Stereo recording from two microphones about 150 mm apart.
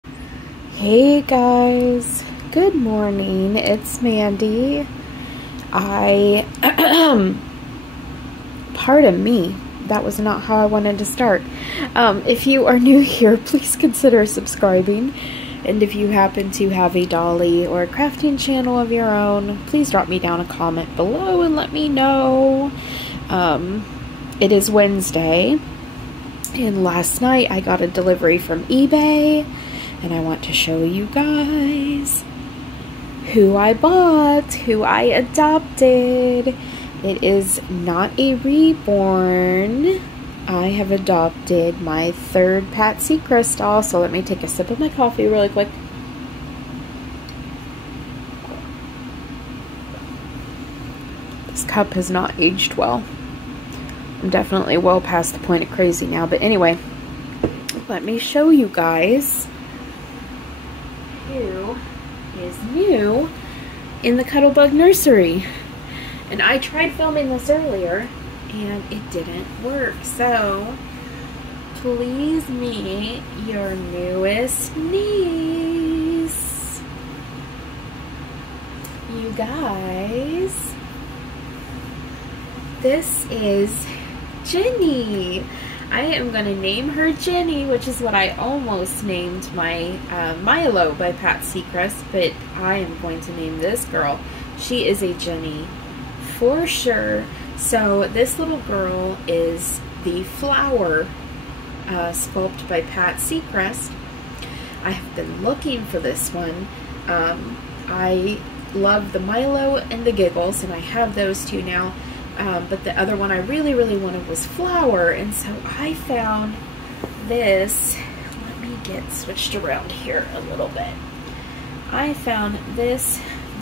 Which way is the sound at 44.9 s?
40° left (ahead or behind).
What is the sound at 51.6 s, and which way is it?
A woman's voice, 20° left (ahead or behind).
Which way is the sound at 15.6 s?
60° left (ahead or behind).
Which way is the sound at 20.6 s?
35° left (ahead or behind).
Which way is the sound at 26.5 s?
25° left (ahead or behind).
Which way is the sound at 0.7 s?
25° left (ahead or behind).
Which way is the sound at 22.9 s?
35° left (ahead or behind).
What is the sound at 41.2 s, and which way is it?
Speech, 30° left (ahead or behind).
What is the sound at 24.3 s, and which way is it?
Speech, 35° left (ahead or behind).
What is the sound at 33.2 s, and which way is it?
Speech, 40° left (ahead or behind).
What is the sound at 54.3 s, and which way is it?
Speech, 15° left (ahead or behind).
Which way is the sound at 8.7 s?
30° left (ahead or behind).